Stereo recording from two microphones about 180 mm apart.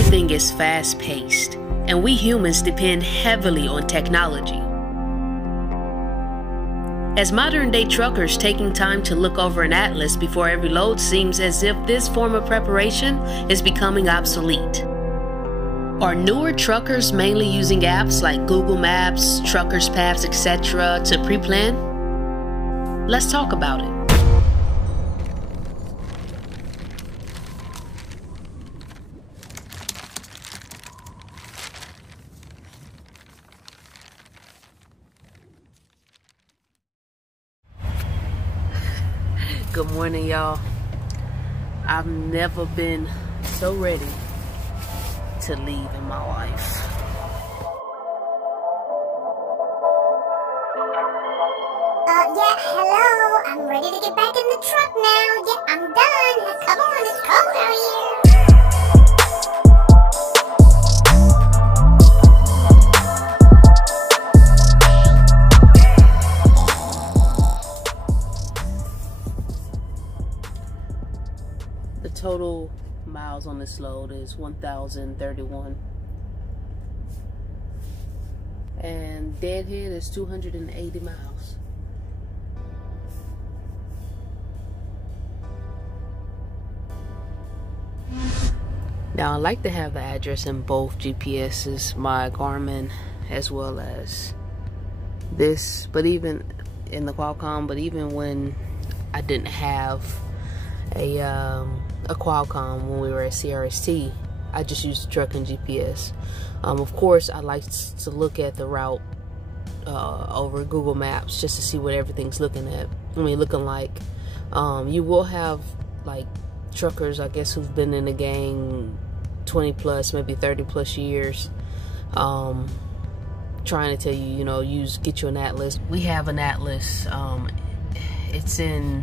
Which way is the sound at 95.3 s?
15° left (ahead or behind).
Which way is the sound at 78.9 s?
10° right (ahead or behind).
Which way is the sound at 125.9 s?
10° right (ahead or behind).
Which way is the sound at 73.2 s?
10° left (ahead or behind).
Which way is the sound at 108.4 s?
25° right (ahead or behind).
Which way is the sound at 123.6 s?
30° right (ahead or behind).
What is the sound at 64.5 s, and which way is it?
Music, centre (ahead or behind).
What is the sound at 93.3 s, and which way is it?
Speech, 10° left (ahead or behind).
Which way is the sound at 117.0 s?
25° right (ahead or behind).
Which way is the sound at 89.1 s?
10° left (ahead or behind).